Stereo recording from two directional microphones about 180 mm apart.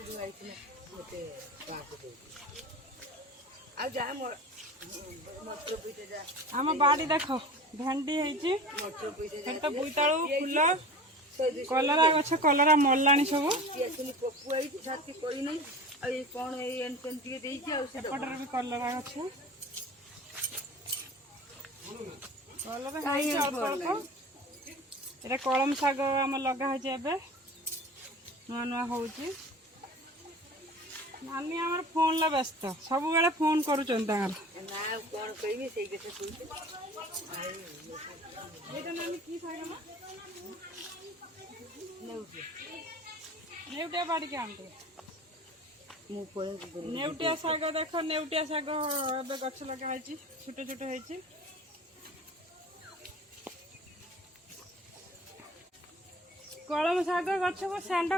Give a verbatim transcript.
आम बाड़ी देख भेंडी है बोईतालु फूल कलरा गछ कलरा मरला सब सेपटर भी कलरा गछ कलरा अल्प अल्प ये कलम शाग आम लगा है नुआ नुआ हो नानी आमर फोन ला व्यस्त सब बेले फोन करूँ नेउटिया बाड़ी के आनते नेउटिया शाग देख नेउटिया शाग ए गछ लगा छोट छोट है कलम शाग गछ को सांड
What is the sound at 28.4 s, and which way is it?
A woman's voice, 20° right (ahead or behind).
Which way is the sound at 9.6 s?
30° right (ahead or behind).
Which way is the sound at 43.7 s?
25° right (ahead or behind).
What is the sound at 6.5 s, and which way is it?
Speech, 40° right (ahead or behind).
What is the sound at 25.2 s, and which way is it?
Speech, 10° right (ahead or behind).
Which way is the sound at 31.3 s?
20° right (ahead or behind).